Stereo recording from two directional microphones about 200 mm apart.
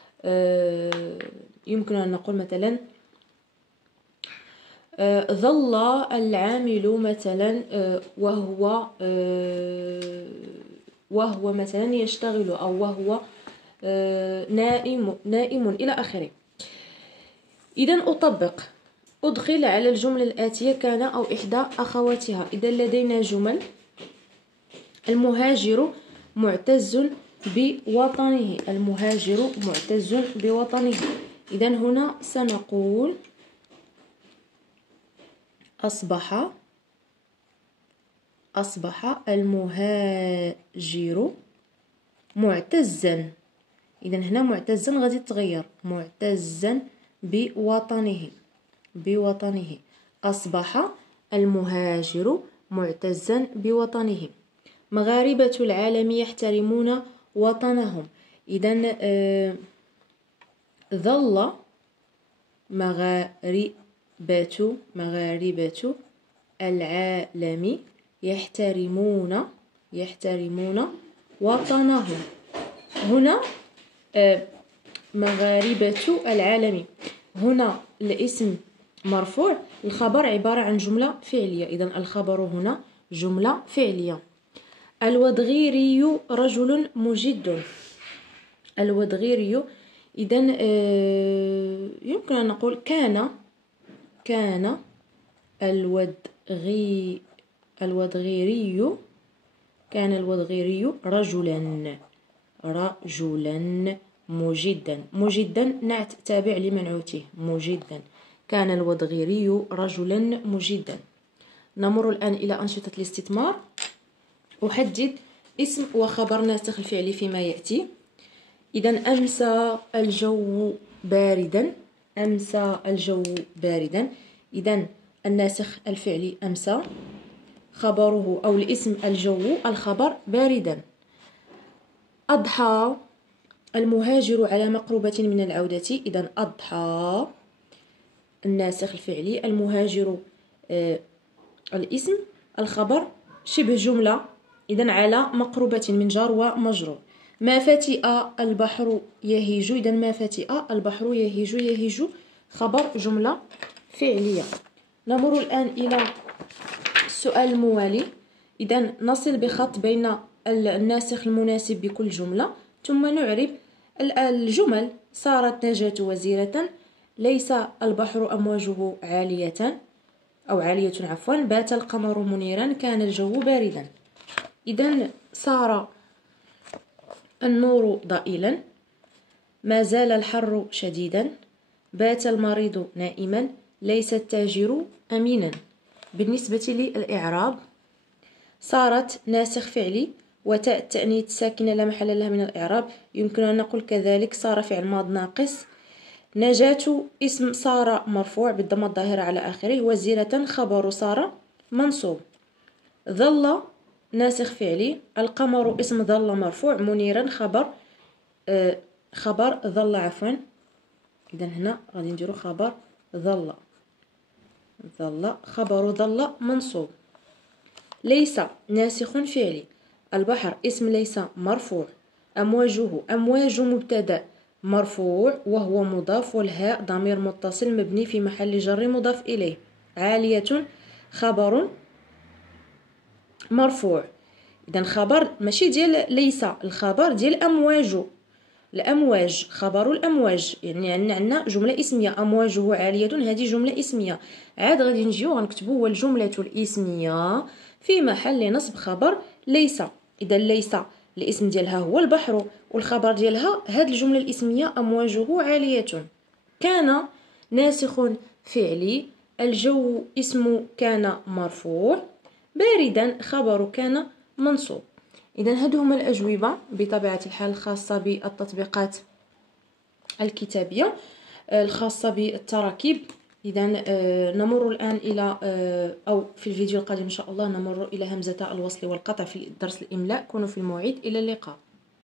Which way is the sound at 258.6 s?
20° left (ahead or behind).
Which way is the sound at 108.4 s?
20° left (ahead or behind).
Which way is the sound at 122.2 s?
35° left (ahead or behind).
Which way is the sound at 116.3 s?
25° left (ahead or behind).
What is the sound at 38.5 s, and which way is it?
Speech, 40° left (ahead or behind).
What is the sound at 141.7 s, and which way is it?
A woman's voice, 30° left (ahead or behind).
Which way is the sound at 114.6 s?
35° left (ahead or behind).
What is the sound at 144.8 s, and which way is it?
Speech, 30° left (ahead or behind).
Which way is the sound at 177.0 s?
25° left (ahead or behind).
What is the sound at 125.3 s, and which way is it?
Speech, 40° left (ahead or behind).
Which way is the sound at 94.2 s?
35° left (ahead or behind).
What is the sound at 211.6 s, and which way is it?
Speech, 35° left (ahead or behind).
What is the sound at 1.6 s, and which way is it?
Speech, 25° left (ahead or behind).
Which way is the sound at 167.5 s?
25° left (ahead or behind).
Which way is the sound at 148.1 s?
40° left (ahead or behind).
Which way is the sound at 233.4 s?
30° left (ahead or behind).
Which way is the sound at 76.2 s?
30° left (ahead or behind).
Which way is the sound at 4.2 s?
30° left (ahead or behind).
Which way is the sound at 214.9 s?
35° left (ahead or behind).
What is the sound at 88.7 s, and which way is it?
Speech, 25° left (ahead or behind).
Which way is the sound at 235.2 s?
25° left (ahead or behind).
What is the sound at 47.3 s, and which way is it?
Speech, 40° left (ahead or behind).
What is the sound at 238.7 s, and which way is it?
Speech, 25° left (ahead or behind).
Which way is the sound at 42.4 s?
45° left (ahead or behind).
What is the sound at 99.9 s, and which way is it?
Speech, 35° left (ahead or behind).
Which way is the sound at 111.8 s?
15° left (ahead or behind).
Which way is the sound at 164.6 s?
25° left (ahead or behind).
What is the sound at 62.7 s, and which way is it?
Speech, 35° left (ahead or behind).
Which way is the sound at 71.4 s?
35° left (ahead or behind).